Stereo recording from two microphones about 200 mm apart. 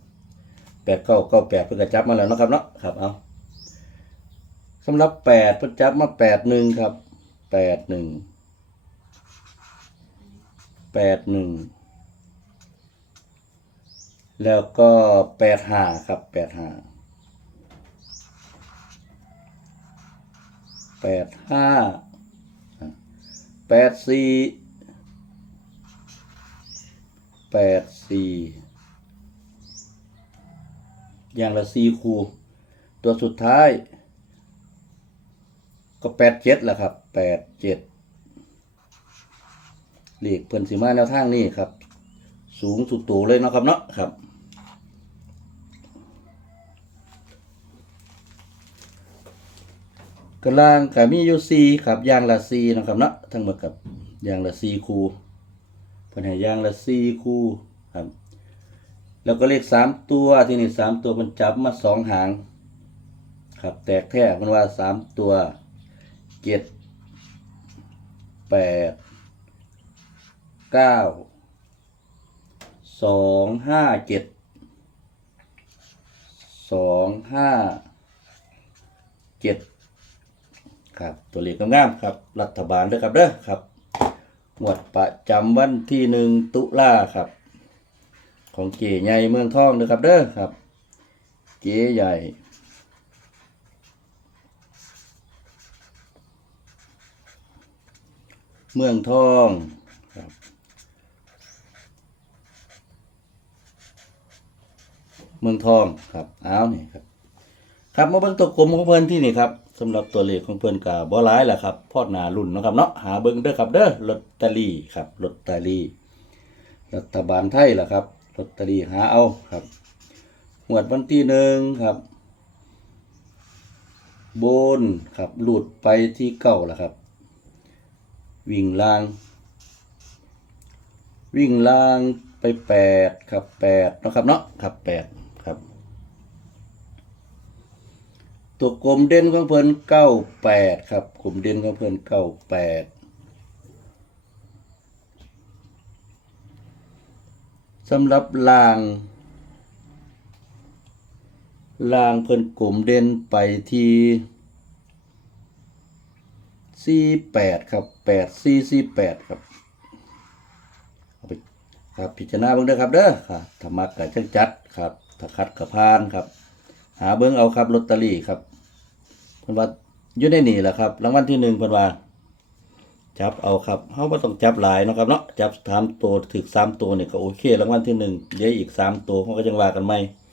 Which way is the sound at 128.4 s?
55° left (ahead or behind).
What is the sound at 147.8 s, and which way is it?
Speech, 50° left (ahead or behind).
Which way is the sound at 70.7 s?
50° left (ahead or behind).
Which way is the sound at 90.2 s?
45° left (ahead or behind).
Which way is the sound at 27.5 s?
50° left (ahead or behind).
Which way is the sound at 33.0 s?
50° left (ahead or behind).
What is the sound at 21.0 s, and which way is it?
Speech, 50° left (ahead or behind).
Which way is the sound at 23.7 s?
50° left (ahead or behind).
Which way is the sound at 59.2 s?
50° left (ahead or behind).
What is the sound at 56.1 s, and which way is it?
Speech, 50° left (ahead or behind).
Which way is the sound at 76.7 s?
50° left (ahead or behind).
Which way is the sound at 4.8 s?
50° left (ahead or behind).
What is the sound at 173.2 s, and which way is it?
Speech, 40° left (ahead or behind).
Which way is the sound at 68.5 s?
50° left (ahead or behind).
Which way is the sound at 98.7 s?
45° left (ahead or behind).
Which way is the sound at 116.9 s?
55° left (ahead or behind).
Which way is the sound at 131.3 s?
50° left (ahead or behind).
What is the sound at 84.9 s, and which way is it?
Speech, 50° left (ahead or behind).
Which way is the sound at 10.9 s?
50° left (ahead or behind).